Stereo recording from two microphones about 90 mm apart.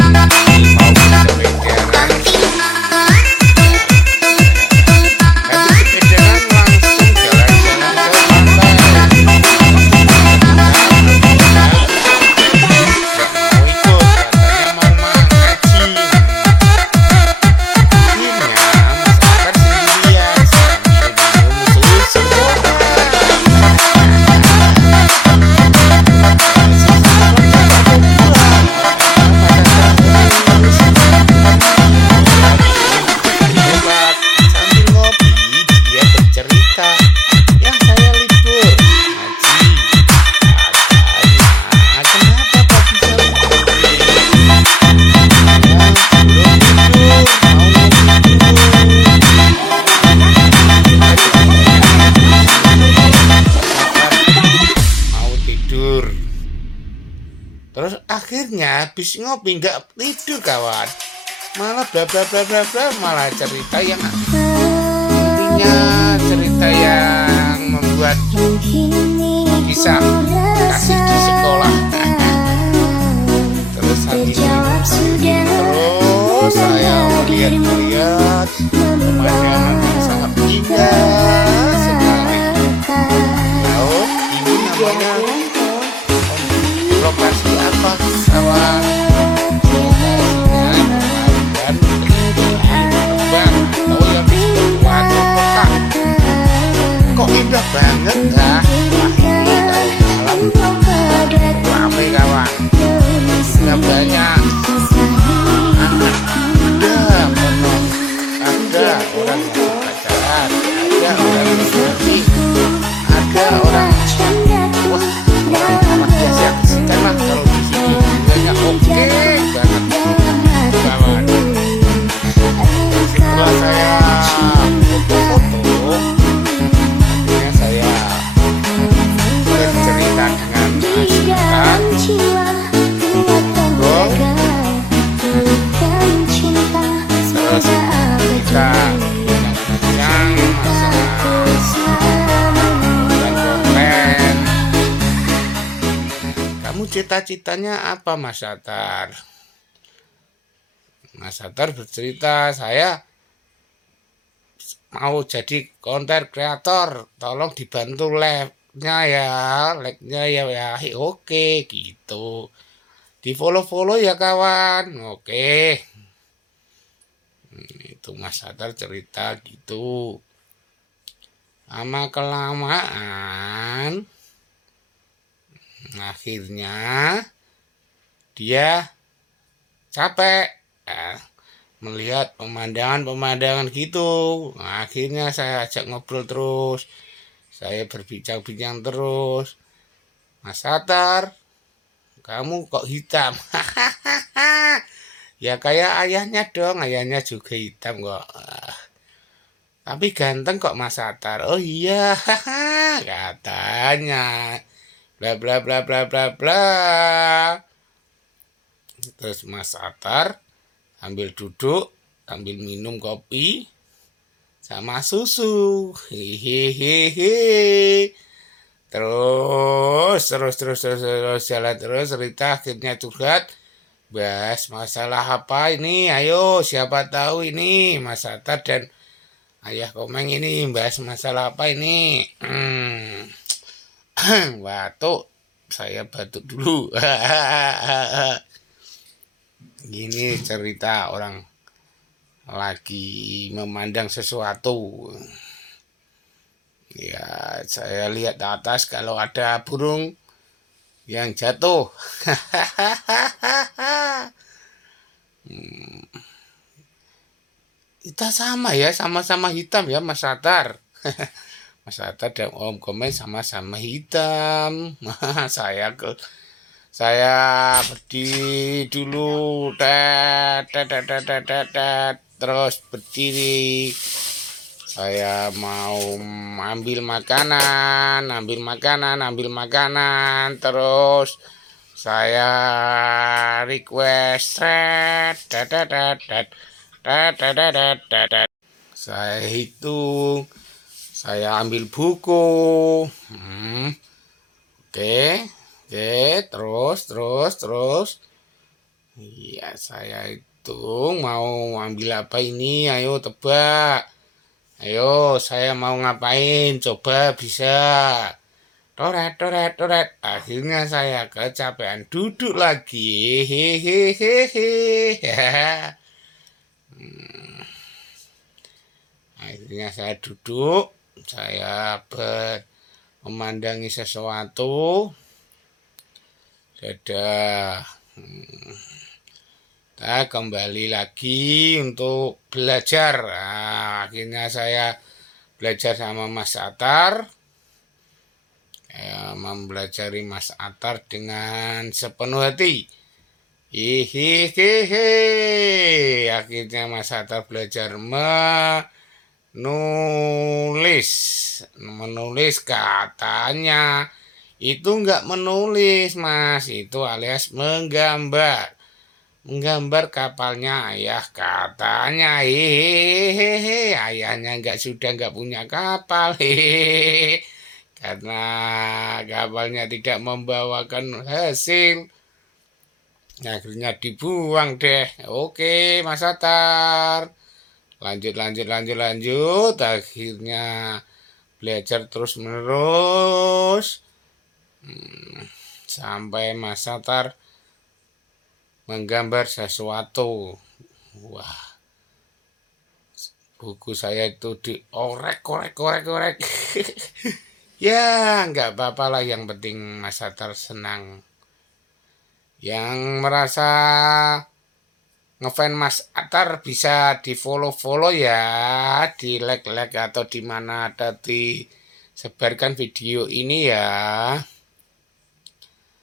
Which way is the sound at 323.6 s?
25° left (ahead or behind).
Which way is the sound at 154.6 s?
15° left (ahead or behind).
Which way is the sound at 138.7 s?
Centre (ahead or behind).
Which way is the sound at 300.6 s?
25° left (ahead or behind).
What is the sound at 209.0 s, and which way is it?
Speech, 25° left (ahead or behind).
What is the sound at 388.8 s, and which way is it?
Speech, 25° left (ahead or behind).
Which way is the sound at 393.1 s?
25° left (ahead or behind).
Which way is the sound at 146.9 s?
20° left (ahead or behind).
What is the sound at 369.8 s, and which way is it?
Speech, 25° left (ahead or behind).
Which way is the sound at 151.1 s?
15° left (ahead or behind).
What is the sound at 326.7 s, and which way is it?
Speech, 25° left (ahead or behind).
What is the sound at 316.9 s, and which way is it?
Speech, 20° left (ahead or behind).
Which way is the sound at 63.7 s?
40° left (ahead or behind).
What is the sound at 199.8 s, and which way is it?
Speech, 25° left (ahead or behind).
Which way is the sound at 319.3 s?
25° left (ahead or behind).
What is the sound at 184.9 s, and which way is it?
Speech, 25° left (ahead or behind).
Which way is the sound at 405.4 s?
20° left (ahead or behind).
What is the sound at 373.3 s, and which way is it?
Speech, 20° left (ahead or behind).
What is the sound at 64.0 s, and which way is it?
Music, centre (ahead or behind).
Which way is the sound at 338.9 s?
20° left (ahead or behind).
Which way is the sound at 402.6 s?
25° left (ahead or behind).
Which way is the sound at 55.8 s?
30° left (ahead or behind).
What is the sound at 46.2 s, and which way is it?
Music, centre (ahead or behind).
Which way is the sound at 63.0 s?
30° left (ahead or behind).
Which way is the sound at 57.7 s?
25° left (ahead or behind).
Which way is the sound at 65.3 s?
25° left (ahead or behind).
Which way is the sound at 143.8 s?
10° left (ahead or behind).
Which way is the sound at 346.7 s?
20° left (ahead or behind).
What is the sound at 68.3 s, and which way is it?
Music, centre (ahead or behind).